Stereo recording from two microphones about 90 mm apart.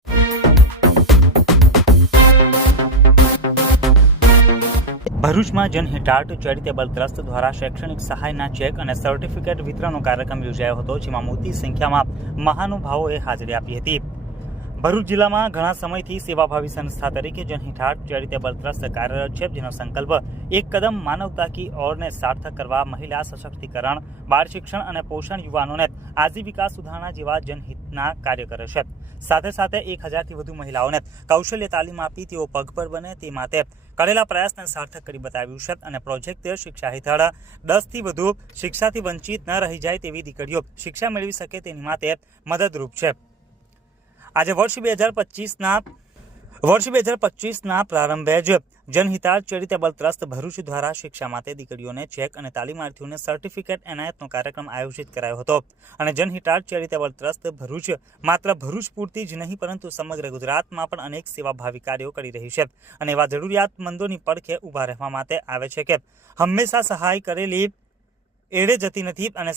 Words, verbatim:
ભરૂચમાં જનહિત art charitable trust દ્વારા શૈક્ષણિક સહાયના ચેક અને સર્ટિફિકેટ વિતરણનો કાર્યક્રમ યોજાયો હતો, જેમાં મોટી સંખ્યામાં મહાનુભાવોએ હાજરી આપી હતી. ભરૂચ જિલ્લામાં ઘણા સમયથી સેવાભાવી સંસ્થા તરીકે જનહિત આર્ટ ચેરિટેબલ ટ્રસ્ટ કાર્યરત છે, જેનો સંકલ્પ એક કદમ માનવતા કી ઓરને સાર્થક કરવા, મહિલા સશક્તિકરણ, બાળ શિક્ષણ અને પોષણ, યુવાનોને આજીવિકા સુધારણા જેવા જનહિતના કાર્ય કરે છે. સાથે સાથે એક હજારથી વધુ મહિલાઓને કૌશલ્ય તાલીમ આપી તેઓ પગભર બને તે માટે કરેલા પ્રયાસને સાર્થક કરી બતાવ્યું છે અને પ્રોજેક્ટ શિક્ષા હેઠળ દસથી વધુ શિક્ષાથી વંચિત ન રહી જાય તેવી દીકરીઓ શિક્ષા મેળવી શકે તેની માટે મદદરૂપ છે. આજે વર્ષ બે હજાર પચીસના વર્ષ બે હજાર પચીસના પ્રારંભે જ જનહિત આર્ટ ચેરિટેબલ ટ્રસ્ટ ભરૂચ દ્વારા શિક્ષા માટે દીકરીઓને ચેક અને તાલીમાર્થીઓને સર્ટિફિકેટ એનાયતનો કાર્યક્રમ આયોજિત કરાયો હતો અને જનહિત આર્ટ ચેરિટેબલ ટ્રસ્ટ ભરૂચ માત્ર ભરૂચ પૂરતી જ નહીં પરંતુ સમગ્ર ગુજરાતમાં પણ અનેક સેવાભાવી કાર્યો કરી રહી છે અને એવા જરૂરિયાતમંદોની પડખે ઊભા રહેવા માટે આવે છે કે હંમેશા સહાય કરેલી એડે જતી નથી અને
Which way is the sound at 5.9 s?
15° right (ahead or behind).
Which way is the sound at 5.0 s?
5° right (ahead or behind).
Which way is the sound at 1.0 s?
Centre (ahead or behind).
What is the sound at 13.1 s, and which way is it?
Speech, 25° right (ahead or behind).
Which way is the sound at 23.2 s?
20° right (ahead or behind).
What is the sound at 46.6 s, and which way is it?
Speech, 15° right (ahead or behind).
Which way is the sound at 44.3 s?
25° right (ahead or behind).